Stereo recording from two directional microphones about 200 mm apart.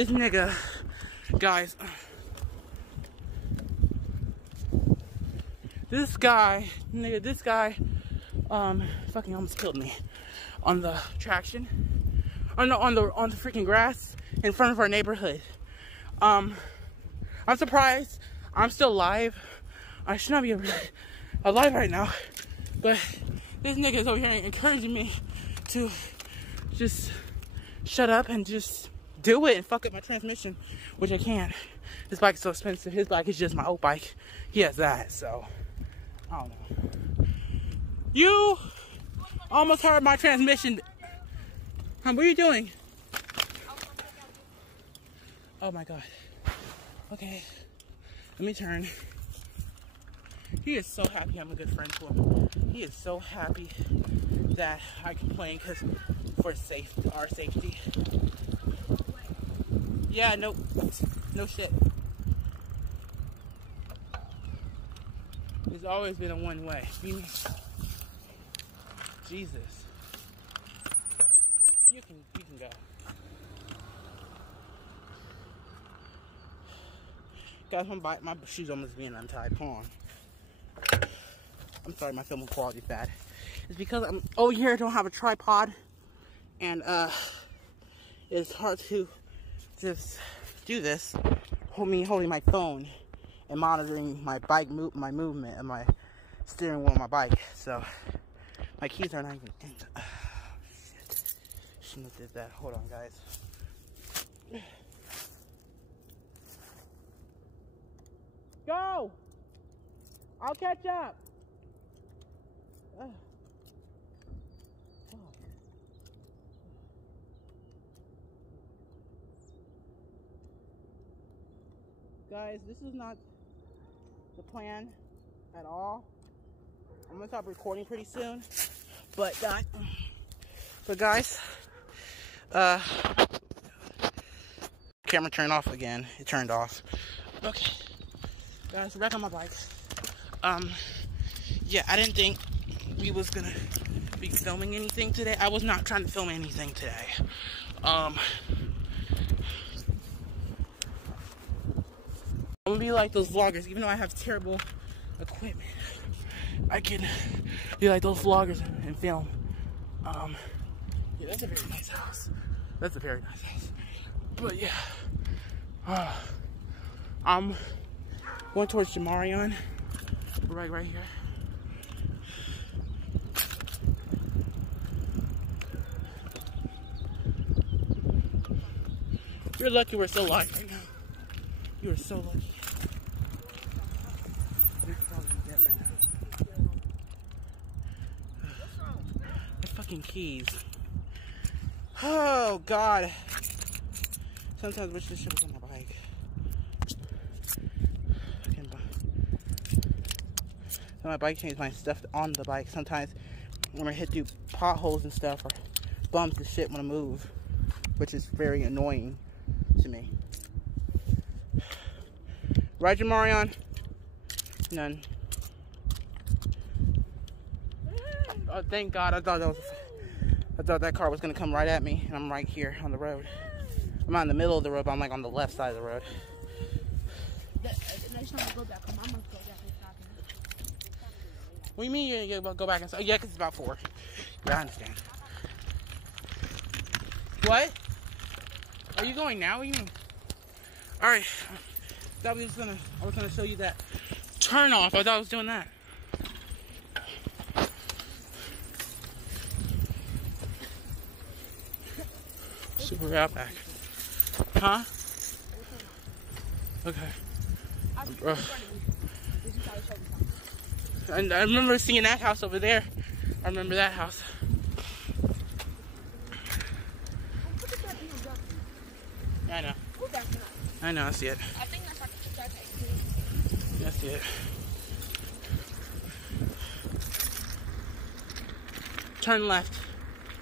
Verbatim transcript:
This nigga, guys, this guy, nigga, this guy, um, fucking almost killed me on the traction, on the on the on the freaking grass in front of our neighborhood. Um, I'm surprised I'm still alive. I should not be alive right now, but this nigga's over here encouraging me to just shut up and just do it and fuck up my transmission, which I can't. This bike is so expensive. His bike is just my old bike. He has that, so I don't know. You almost heard my transmission. Um, what are you doing? Oh my god. Okay, let me turn. He is so happy I'm a good friend to him. He is so happy that I complain because for safe, our safety. Yeah, no, no shit. It's always been a one way. Jesus. You can, you can go. Guys, my, bike, my shoes almost being untied. Hold on. I'm sorry, my filming quality is bad. It's because I'm over here, I don't have a tripod, and uh, it's hard to just do this. Hold me holding my phone and monitoring my bike move, my movement, and my steering wheel on my bike. So my keys are not even in. Oh, shit. Shouldn't have did that. Hold on, guys. Go! I'll catch up. Oh. Oh. Guys, this is not the plan at all. I'm gonna stop recording pretty soon, but guys, but guys, uh, camera turned off again. It turned off. Okay, guys, we're back on my bike. Um, yeah, I didn't think we was gonna be filming anything today. I was not trying to film anything today. Um, I'm gonna be like those vloggers, even though I have terrible equipment. I can be like those vloggers and film. Um, yeah, that's a very nice house. That's a very nice house. But yeah, uh, I'm going towards Jamarion. Right, right here. You're lucky we're still alive right now. You are so lucky. We're probably dead right now. My fucking keys. Oh God. Sometimes I wish this shit was on my bike. So my bike changes my stuff on the bike. Sometimes when I hit through potholes and stuff or bumps and shit when I move, which is very annoying to me. Right, Jamarion? None. Oh, thank God! I thought that was. I thought that car was gonna come right at me, and I'm right here on the road. I'm not in the middle of the road, but I'm like on the left side of the road. Next time I go back home, I'm gonna go back and stop him. What do you mean you're gonna go back and stop? Yeah, because it's about four. Yeah, I understand. What? Are you going now? What do you mean? All right. I was gonna. I was gonna show you that turn off. I thought I was doing that. Super Outback. Huh? Okay. Uh, and I remember seeing that house over there. I remember that house. Yeah, I know. I know. I see it. I think that's like a I see it. Turn left.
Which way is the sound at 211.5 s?
10° right (ahead or behind).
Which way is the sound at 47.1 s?
50° left (ahead or behind).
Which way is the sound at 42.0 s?
60° left (ahead or behind).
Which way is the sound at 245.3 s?
15° left (ahead or behind).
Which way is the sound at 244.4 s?
35° left (ahead or behind).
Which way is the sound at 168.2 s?
25° left (ahead or behind).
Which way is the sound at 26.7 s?
65° left (ahead or behind).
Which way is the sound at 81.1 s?
35° left (ahead or behind).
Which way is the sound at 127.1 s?
5° left (ahead or behind).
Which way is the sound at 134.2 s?
10° left (ahead or behind).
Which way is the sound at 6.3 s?
20° right (ahead or behind).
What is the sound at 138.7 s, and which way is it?
Speech, 30° right (ahead or behind).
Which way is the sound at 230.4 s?
70° right (ahead or behind).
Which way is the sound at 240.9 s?
15° left (ahead or behind).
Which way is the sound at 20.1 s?
10° right (ahead or behind).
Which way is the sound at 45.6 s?
60° left (ahead or behind).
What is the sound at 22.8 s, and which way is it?
Speech, 55° left (ahead or behind).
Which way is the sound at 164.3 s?
15° right (ahead or behind).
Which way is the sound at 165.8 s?
5° left (ahead or behind).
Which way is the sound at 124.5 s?
10° left (ahead or behind).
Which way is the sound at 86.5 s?
15° left (ahead or behind).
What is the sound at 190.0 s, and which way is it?
Speech, 30° left (ahead or behind).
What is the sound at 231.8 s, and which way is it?
Speech, 15° left (ahead or behind).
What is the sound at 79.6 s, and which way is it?
Speech, 45° left (ahead or behind).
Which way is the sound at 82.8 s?
Centre (ahead or behind).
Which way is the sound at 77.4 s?
30° left (ahead or behind).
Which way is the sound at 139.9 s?
5° right (ahead or behind).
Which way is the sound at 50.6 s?
50° left (ahead or behind).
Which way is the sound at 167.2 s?
5° left (ahead or behind).